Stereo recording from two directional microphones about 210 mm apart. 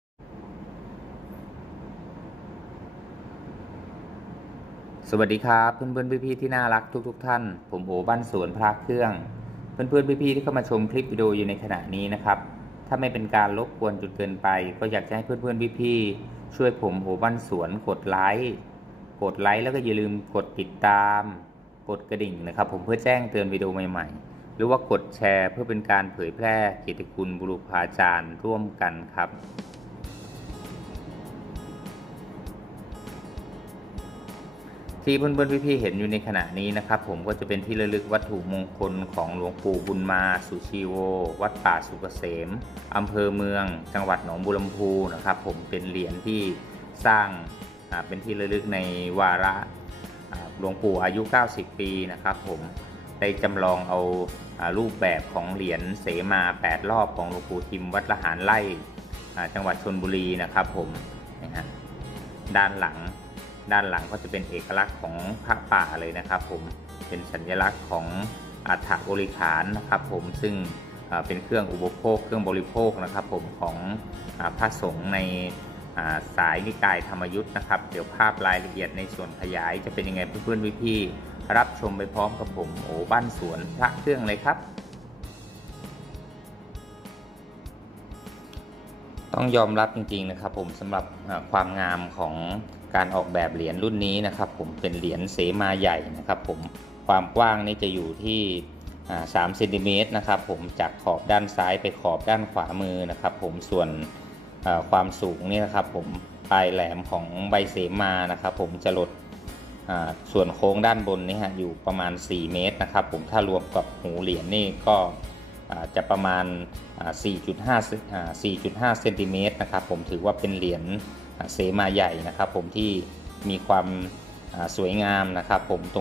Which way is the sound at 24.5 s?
15° left (ahead or behind).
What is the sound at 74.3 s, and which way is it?
Speech, 15° left (ahead or behind).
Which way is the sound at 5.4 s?
15° left (ahead or behind).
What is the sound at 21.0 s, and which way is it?
A man's voice, 5° right (ahead or behind).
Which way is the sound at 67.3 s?
10° left (ahead or behind).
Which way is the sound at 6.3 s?
5° left (ahead or behind).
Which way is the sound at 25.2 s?
5° left (ahead or behind).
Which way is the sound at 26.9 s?
Centre (ahead or behind).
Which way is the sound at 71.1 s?
15° left (ahead or behind).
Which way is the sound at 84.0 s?
Centre (ahead or behind).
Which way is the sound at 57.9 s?
5° left (ahead or behind).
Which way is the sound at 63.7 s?
10° left (ahead or behind).